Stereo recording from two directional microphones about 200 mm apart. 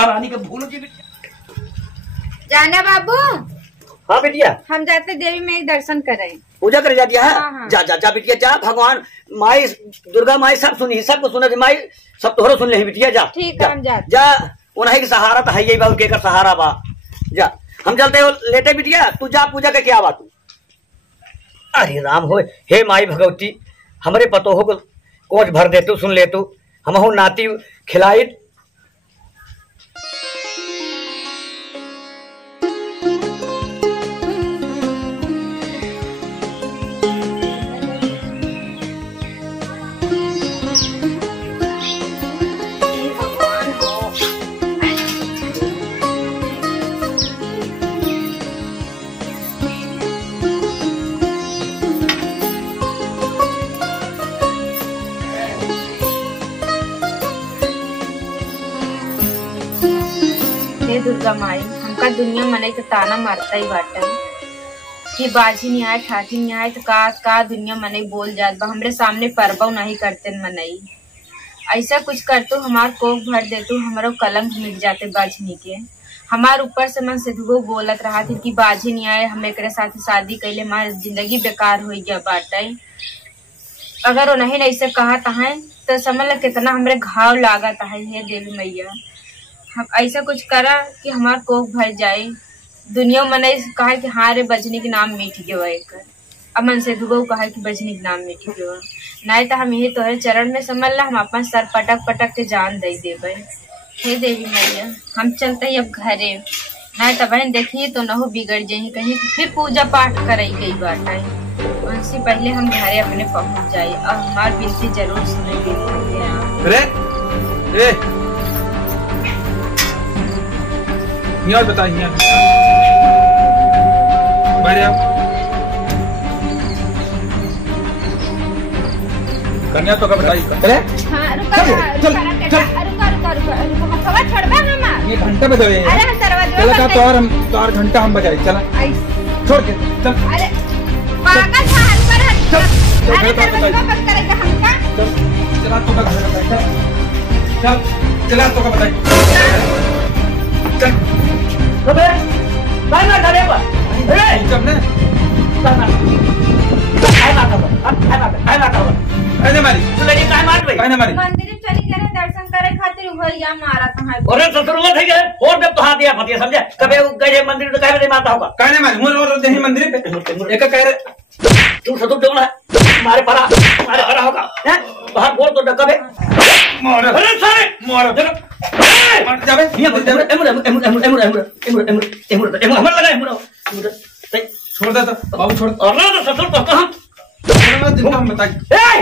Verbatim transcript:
रानी का भूल की जाना बाबू। हाँ बेटिया, हम जाते देवी में एक दर्शन कराए, पूजा करे जाती है। हाँ हाँ। जा जा जा बेटिया जा, भगवान माई दुर्गा माई सब सुनी, सबको सुना माई सब तोहरा सुन ले बेटिया। जा ठीक है, हम जा जा उन्हीं की सहारा तो है यही बाबू, के सहारा बा। जा हम चलते हो लेटे बेटिया, तू जा पूजा का क्या बात तू। अरे राम हो, हे माई भगवती हमारे पतोहो को कोच भर दे तू, सुन ले तू, हम हो नाती खिलाई। दुर्गा माई हमका दुनिया मने तो ताना मारता ही बाटन कि बाजी नहीं आए ठाठी नहीं आए तो का का दुनिया मने बोल जात बा, हमरे सामने परबा नहीं करते मनई। ऐसा कुछ कर तो हमार कोख भर दे तो हमारो कलंक मिट जाते बाजनी के। हमार ऊपर से मन सिद्धू बोलत रहा थी कि बाजी नहीं आए, हम एक साथ शादी कैले हमारी जिंदगी बेकार हो गया बाटे। अगर वो नहीं ऐसे कहा है तो समझ ल कितना हमरे घाव लागत है। हे देवी मैया हम ऐसा कुछ करा कि हमार कोख भर जाए, दुनिया मन कहा कि हाँ रे बजनी के नाम मिट गयो एक, अब मन से दुगो कहा कि बजनी के नाम मिट गयो। नहीं तो हम यही तोहरे चरण में समझ ला, हम अपन सर पटक पटक के जान दे देवे। हे देवी मैया हम चलते ही अब घरे, नहीं तो बहन देखिए तो न हो बिगड़ जाये कहीं फिर पूजा पाठ कराई गई बात है। उनसे पहले हम घरे अपने पहुंच जाये और हमार बिनती जरूर सुनेंगे। यार बताइए बढ़िया कन्या तो का बताइए। अरे हाँ रुका रुका रुका रुका रुका हम सवा छोड़बा हम ये घंटा बजावे। अरे हम दरवाजा चला का तो और हम तो और घंटा हम बजाए चला छोड़ के चल। अरे पागल था पर चल। अरे दरवाजा बंद करेगा हमका चला तो का चल चल चला तो का बताइए चल। अबे भाई ना घरे पर ए जब ने चल ना आई बात हो आई बात आई बात हो अरे मारी तू लड़ी काय मार भाई काय मारी मंदिर चली करे दर्शन करे खातिर भैया मारा था। अरे ससुरला થઈ गए और जब तो हाथ दिया फतिया समझे कबे गए मंदिर तो काहे मारता होगा काय मारी मोर और देही मंदिर पे एक कह रहे तू सतु डोला मारे परा मारे हरा होगा हैं बाहर बोल तो कबे मार अरे सारे मार चलो मार जावे ये बोल दे एमुर एमुर एमुर एमुर एमुर एमुर एमुर एमुर एमुर हमर लगा एमुर छोड़ दे तो बाबू छोड़। अरे तो ससुर तो कहां दिन हम बताइए।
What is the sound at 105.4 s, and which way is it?
Speech, centre (ahead or behind).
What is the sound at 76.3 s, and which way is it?
Speech, 5° right (ahead or behind).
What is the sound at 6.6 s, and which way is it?
Speech, 15° left (ahead or behind).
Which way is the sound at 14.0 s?
15° left (ahead or behind).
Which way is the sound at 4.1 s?
Centre (ahead or behind).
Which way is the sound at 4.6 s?
15° right (ahead or behind).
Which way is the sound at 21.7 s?
Centre (ahead or behind).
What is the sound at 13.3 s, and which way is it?
Speech, 25° left (ahead or behind).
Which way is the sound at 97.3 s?
10° right (ahead or behind).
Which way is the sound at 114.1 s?
Centre (ahead or behind).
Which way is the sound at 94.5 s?
5° right (ahead or behind).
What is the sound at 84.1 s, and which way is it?
Speech, 10° right (ahead or behind).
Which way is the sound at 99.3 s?
5° right (ahead or behind).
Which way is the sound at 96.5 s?
5° right (ahead or behind).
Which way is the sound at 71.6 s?
5° right (ahead or behind).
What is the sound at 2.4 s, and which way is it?
A woman's voice, 15° right (ahead or behind).